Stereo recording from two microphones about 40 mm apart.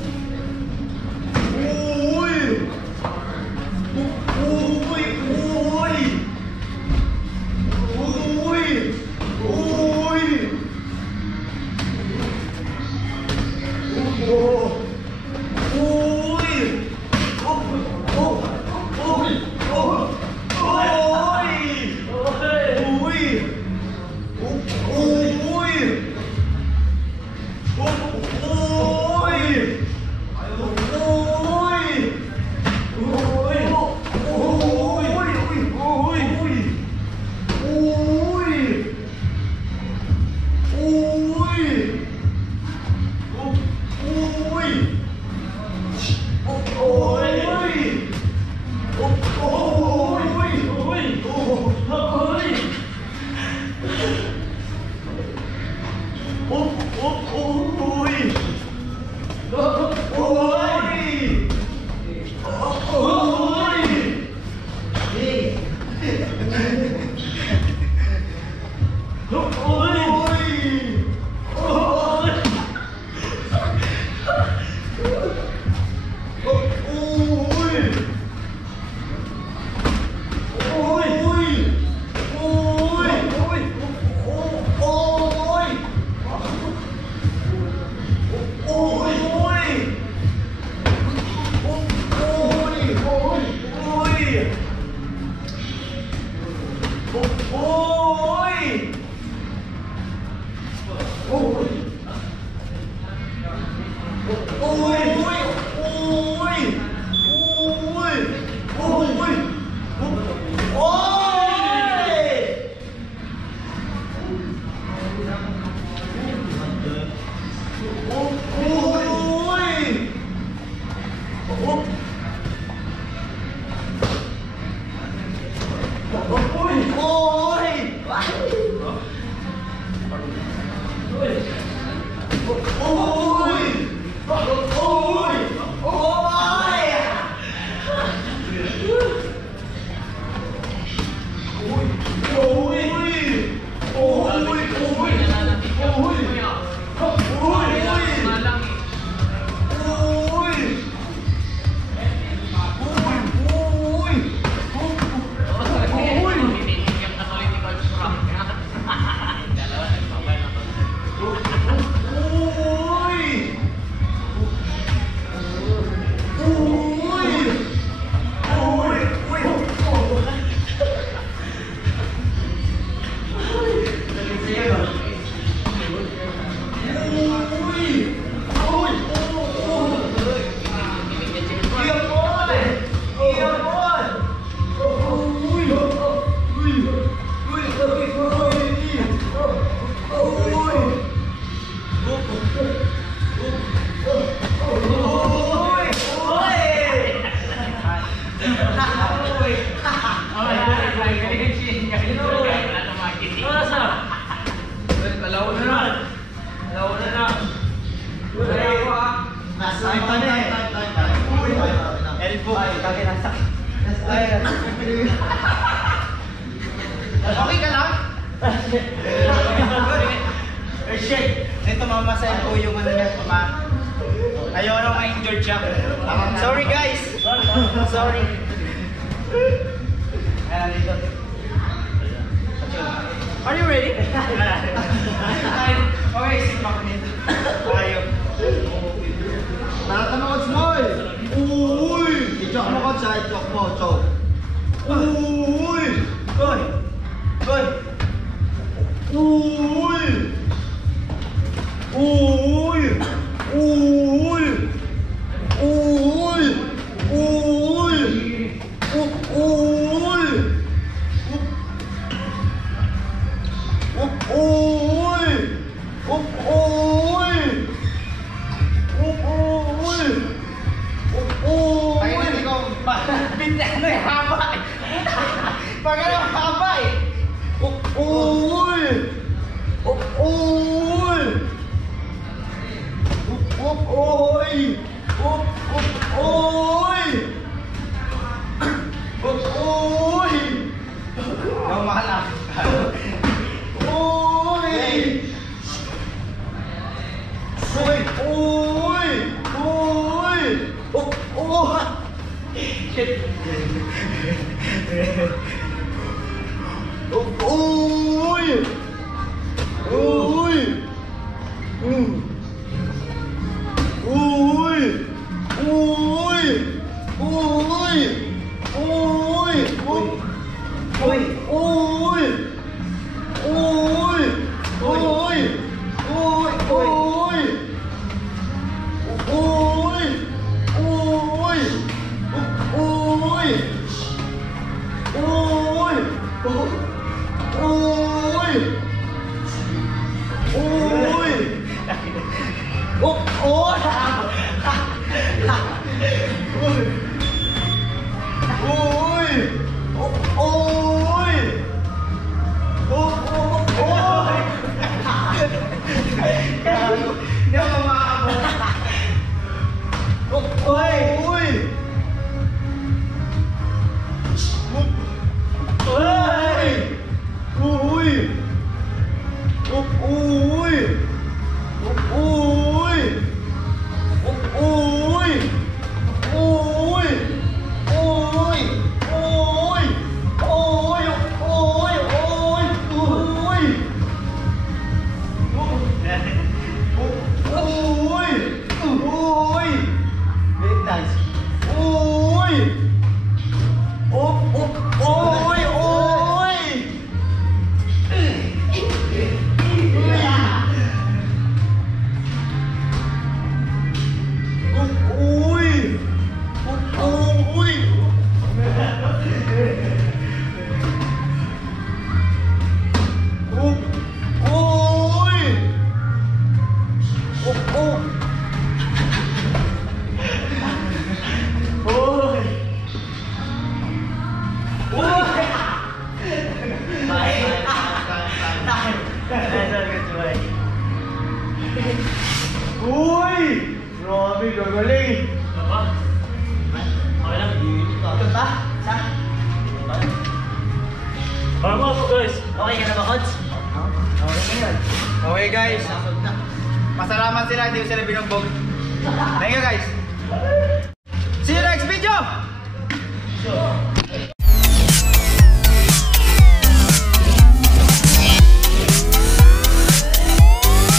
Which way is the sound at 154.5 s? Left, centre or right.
Centre.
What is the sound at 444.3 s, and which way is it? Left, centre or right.
Speech, left.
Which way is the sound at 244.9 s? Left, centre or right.
Left.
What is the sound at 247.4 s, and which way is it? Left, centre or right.
Music, left.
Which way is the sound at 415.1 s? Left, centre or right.
Left.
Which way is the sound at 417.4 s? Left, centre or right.
Left.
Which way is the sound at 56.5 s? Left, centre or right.
Left.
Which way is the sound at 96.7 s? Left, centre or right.
Left.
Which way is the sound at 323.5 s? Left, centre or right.
Left.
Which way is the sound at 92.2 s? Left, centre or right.
Left.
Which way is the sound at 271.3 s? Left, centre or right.
Left.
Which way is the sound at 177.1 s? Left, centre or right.
Left.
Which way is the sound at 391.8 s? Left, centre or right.
Left.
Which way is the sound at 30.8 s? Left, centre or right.
Left.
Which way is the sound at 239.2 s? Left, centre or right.
Left.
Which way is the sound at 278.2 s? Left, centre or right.
Left.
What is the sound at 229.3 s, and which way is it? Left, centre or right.
Speech, left.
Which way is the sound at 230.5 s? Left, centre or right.
Left.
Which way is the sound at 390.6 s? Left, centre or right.
Left.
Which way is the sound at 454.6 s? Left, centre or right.
Centre.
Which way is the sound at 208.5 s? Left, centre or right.
Left.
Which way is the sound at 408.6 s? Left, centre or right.
Left.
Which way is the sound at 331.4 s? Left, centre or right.
Left.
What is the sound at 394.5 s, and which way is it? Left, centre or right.
Music, left.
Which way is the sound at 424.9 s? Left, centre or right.
Left.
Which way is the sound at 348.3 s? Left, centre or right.
Left.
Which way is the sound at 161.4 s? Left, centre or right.
Left.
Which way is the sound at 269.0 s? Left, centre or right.
Left.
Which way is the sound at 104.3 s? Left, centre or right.
Left.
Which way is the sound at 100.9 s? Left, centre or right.
Left.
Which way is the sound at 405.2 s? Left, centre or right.
Left.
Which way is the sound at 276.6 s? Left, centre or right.
Left.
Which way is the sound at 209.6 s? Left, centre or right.
Left.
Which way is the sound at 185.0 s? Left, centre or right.
Left.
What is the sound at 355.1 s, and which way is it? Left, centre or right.
Chuckle, left.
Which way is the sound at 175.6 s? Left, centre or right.
Left.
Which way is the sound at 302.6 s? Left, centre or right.
Left.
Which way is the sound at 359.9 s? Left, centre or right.
Left.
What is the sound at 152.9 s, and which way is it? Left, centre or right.
Basketball bounce, left.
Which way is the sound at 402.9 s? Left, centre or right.
Left.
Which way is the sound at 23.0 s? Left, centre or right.
Left.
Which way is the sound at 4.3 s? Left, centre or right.
Left.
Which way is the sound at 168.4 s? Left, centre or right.
Left.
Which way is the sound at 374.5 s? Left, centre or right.
Left.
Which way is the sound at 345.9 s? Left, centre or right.
Left.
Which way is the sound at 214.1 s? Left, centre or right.
Left.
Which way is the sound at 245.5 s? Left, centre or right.
Centre.